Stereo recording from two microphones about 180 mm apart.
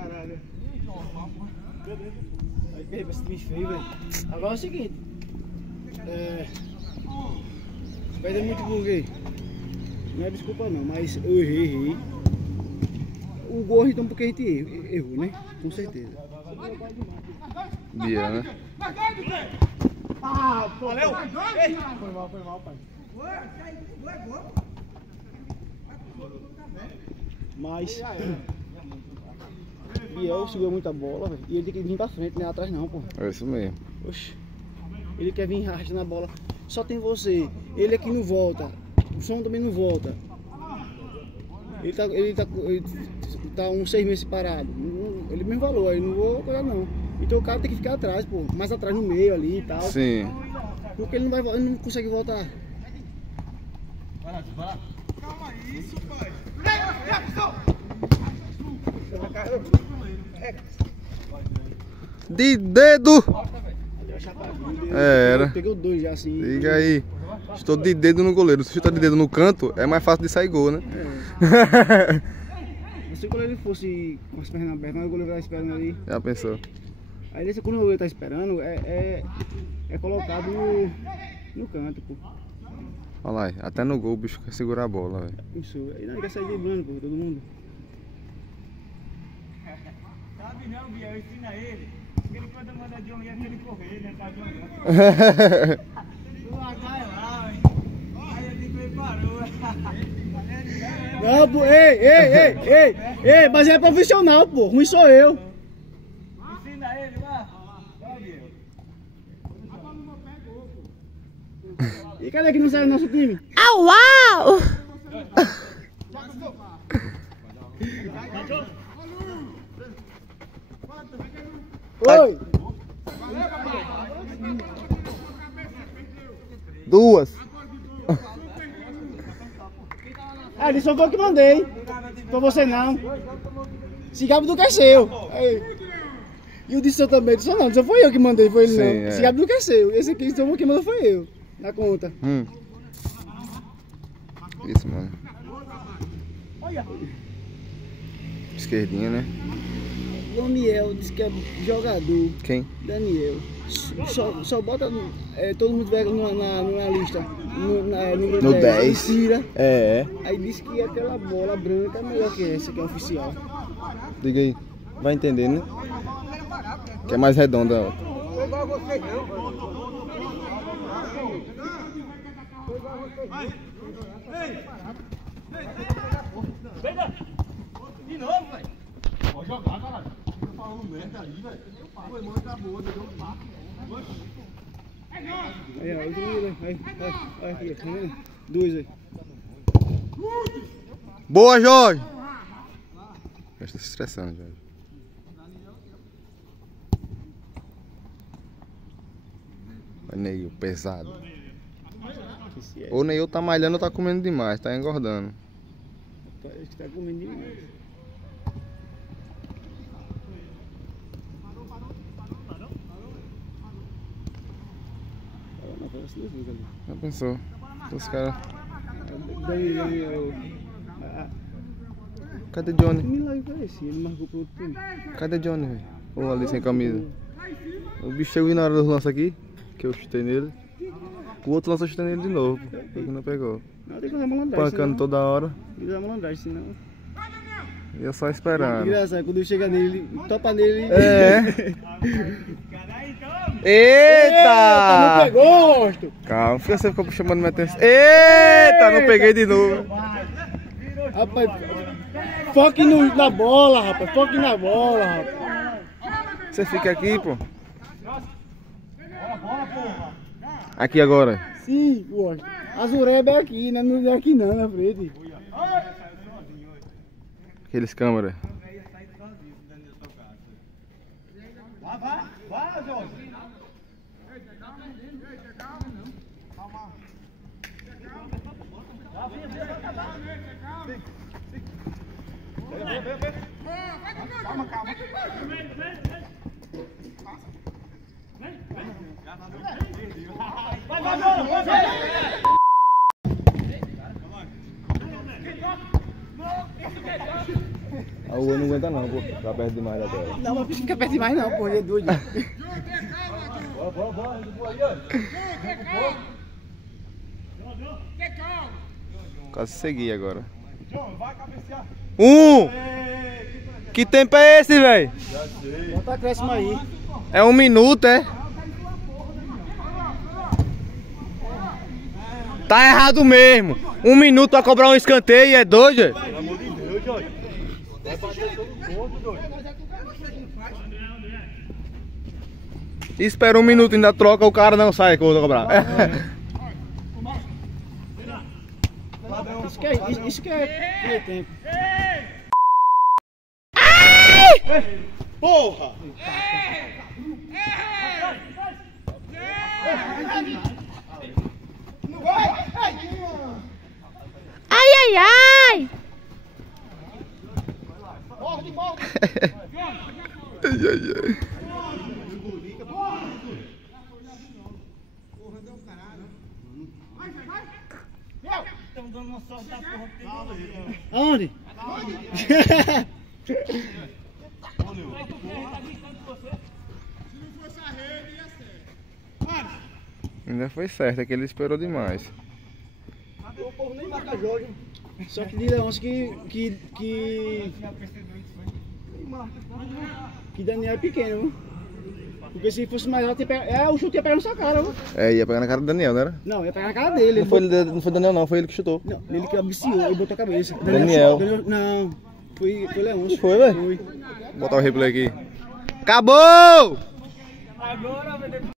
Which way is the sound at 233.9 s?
90° left.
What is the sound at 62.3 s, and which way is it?
Speech, 5° left (ahead or behind).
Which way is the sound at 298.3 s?
25° left (ahead or behind).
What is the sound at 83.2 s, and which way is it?
Speech, 5° left (ahead or behind).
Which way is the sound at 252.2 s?
45° left (ahead or behind).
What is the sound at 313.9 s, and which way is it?
Speech, centre (ahead or behind).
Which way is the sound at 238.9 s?
75° left (ahead or behind).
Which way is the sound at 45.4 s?
65° left (ahead or behind).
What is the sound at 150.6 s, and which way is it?
Speech, 70° left (ahead or behind).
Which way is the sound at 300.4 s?
35° left (ahead or behind).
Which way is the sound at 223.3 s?
55° left (ahead or behind).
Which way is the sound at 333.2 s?
10° left (ahead or behind).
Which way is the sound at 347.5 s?
70° left (ahead or behind).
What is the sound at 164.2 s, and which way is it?
A man's voice, 35° left (ahead or behind).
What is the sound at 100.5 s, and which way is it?
Vehicle, 60° left (ahead or behind).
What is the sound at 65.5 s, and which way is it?
Speech, 55° left (ahead or behind).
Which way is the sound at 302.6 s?
65° left (ahead or behind).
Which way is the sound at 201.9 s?
60° left (ahead or behind).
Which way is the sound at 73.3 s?
80° left.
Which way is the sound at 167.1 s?
30° left (ahead or behind).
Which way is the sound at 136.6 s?
55° left (ahead or behind).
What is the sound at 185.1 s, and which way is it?
A man's voice, 55° left (ahead or behind).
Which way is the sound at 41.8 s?
75° left (ahead or behind).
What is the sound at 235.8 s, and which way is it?
Speech, 90° left.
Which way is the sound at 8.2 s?
60° left (ahead or behind).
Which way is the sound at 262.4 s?
60° left (ahead or behind).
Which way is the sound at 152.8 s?
65° left (ahead or behind).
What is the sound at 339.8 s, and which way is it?
Speech, 75° left (ahead or behind).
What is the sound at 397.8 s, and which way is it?
A man's voice, 30° left (ahead or behind).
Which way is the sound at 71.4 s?
10° left (ahead or behind).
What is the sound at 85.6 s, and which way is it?
Speech, 85° left.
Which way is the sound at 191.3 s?
5° left (ahead or behind).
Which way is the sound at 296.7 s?
70° left (ahead or behind).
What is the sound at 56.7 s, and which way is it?
Speech, 75° left (ahead or behind).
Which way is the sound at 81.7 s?
65° left (ahead or behind).